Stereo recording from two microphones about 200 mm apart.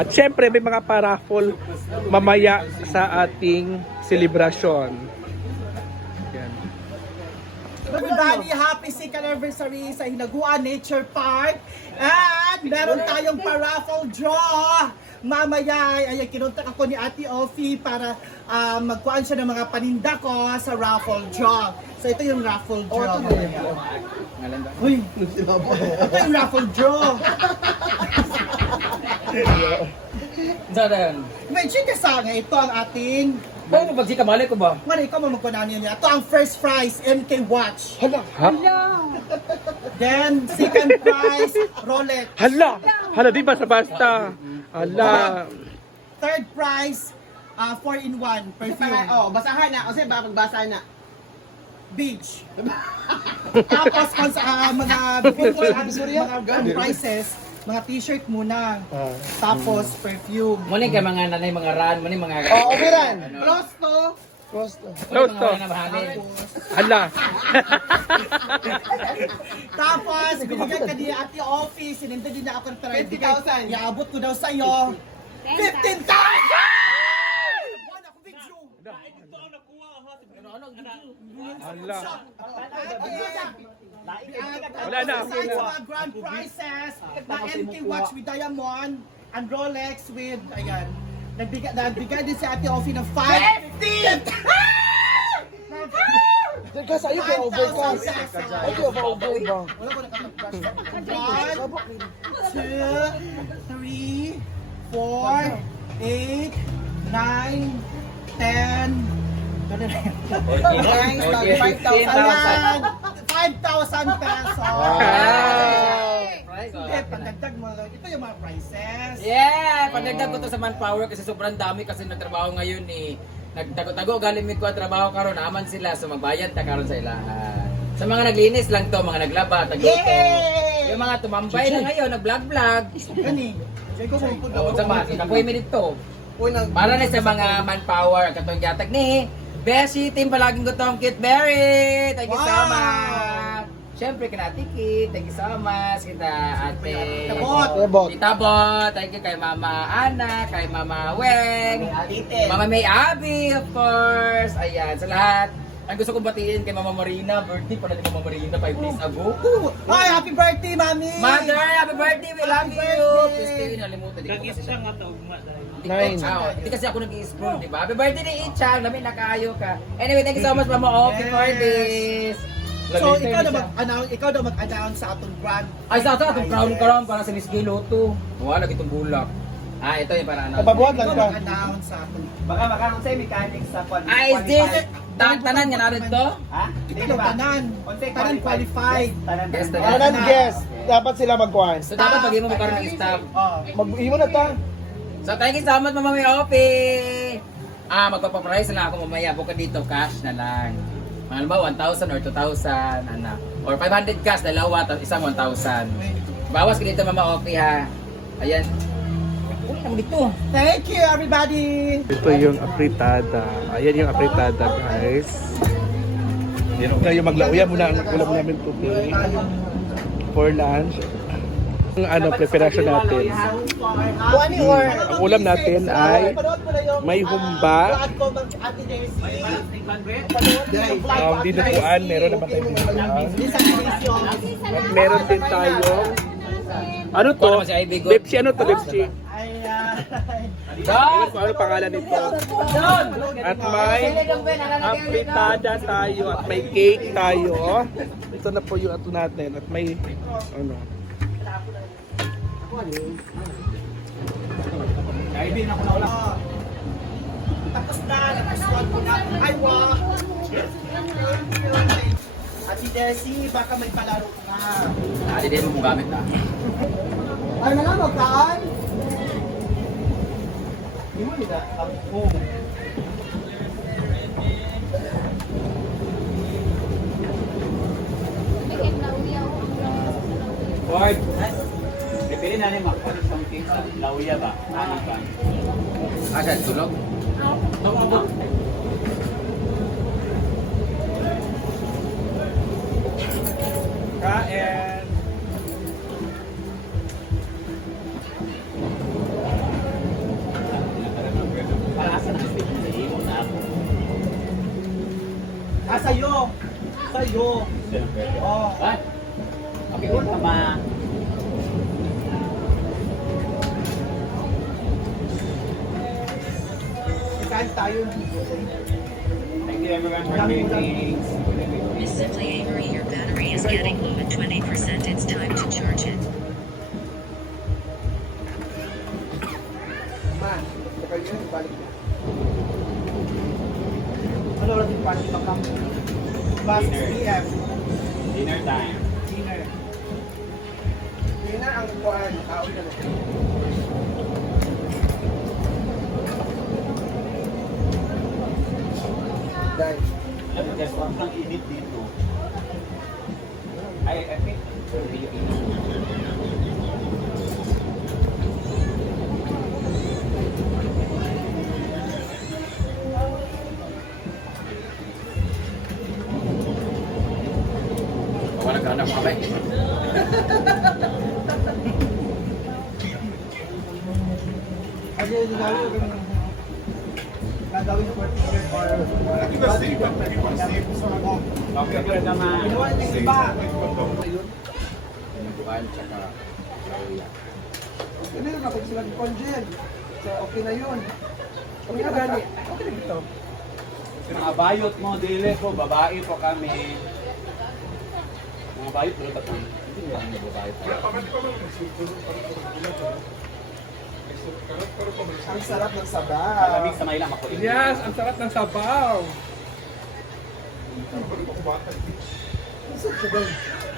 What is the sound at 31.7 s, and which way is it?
A woman's voice, 55° right (ahead or behind).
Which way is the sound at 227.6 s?
Centre (ahead or behind).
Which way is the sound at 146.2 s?
Centre (ahead or behind).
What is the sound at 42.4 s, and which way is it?
A man's voice, centre (ahead or behind).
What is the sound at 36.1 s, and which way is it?
A woman's voice, 50° right (ahead or behind).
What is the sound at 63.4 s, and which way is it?
Speech, 55° right (ahead or behind).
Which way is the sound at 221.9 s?
Centre (ahead or behind).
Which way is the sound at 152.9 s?
50° right (ahead or behind).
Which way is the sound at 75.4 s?
45° right (ahead or behind).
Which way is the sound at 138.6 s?
Centre (ahead or behind).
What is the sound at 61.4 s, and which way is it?
Speech, 45° right (ahead or behind).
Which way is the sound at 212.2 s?
5° right (ahead or behind).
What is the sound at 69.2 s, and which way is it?
A woman's voice, 50° right (ahead or behind).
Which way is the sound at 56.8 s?
55° right (ahead or behind).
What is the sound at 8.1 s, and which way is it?
Speech, 55° right (ahead or behind).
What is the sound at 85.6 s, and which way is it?
A woman's voice, 50° right (ahead or behind).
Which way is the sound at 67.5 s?
5° right (ahead or behind).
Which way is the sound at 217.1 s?
Centre (ahead or behind).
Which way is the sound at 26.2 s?
55° right (ahead or behind).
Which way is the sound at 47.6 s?
50° right (ahead or behind).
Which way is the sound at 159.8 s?
50° right (ahead or behind).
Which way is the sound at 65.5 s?
50° right (ahead or behind).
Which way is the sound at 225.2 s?
5° right (ahead or behind).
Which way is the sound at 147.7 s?
30° left (ahead or behind).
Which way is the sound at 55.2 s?
Centre (ahead or behind).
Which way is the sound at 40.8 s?
5° right (ahead or behind).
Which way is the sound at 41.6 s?
55° right (ahead or behind).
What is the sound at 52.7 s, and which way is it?
Speech, 50° right (ahead or behind).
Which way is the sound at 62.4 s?
5° right (ahead or behind).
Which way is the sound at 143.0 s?
Centre (ahead or behind).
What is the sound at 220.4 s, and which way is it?
Speech, 10° right (ahead or behind).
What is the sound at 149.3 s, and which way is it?
Speech, centre (ahead or behind).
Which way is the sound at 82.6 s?
50° right (ahead or behind).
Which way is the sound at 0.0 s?
10° right (ahead or behind).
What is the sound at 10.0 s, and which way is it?
Speech, 50° right (ahead or behind).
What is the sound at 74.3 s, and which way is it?
Speech, 25° right (ahead or behind).